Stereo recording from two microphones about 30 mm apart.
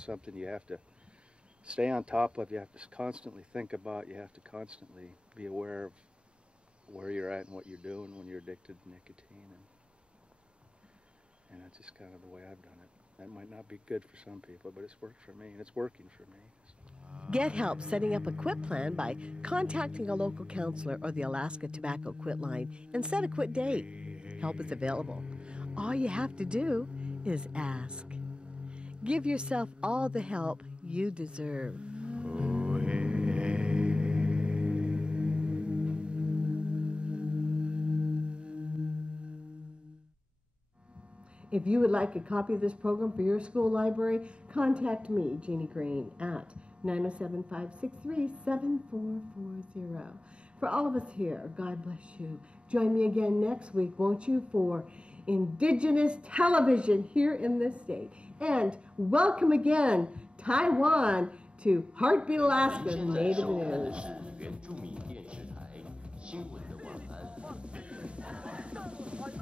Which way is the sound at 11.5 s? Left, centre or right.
Right.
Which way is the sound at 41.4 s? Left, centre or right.
Right.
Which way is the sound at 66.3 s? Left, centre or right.
Right.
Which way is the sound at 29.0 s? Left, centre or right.
Right.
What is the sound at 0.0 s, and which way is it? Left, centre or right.
Speech, right.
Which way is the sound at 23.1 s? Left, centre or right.
Right.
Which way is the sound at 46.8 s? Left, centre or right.
Right.